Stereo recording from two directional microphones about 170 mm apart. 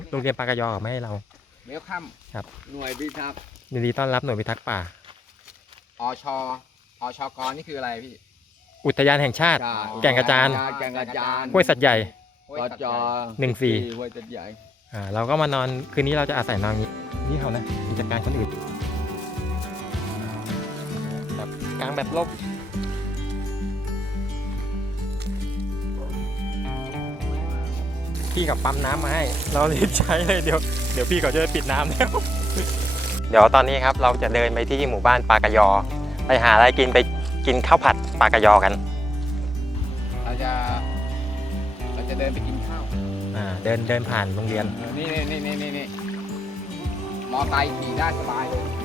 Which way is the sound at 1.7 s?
5° left (ahead or behind).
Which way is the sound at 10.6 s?
55° right (ahead or behind).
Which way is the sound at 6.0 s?
10° left (ahead or behind).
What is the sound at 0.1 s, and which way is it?
Speech, 15° left (ahead or behind).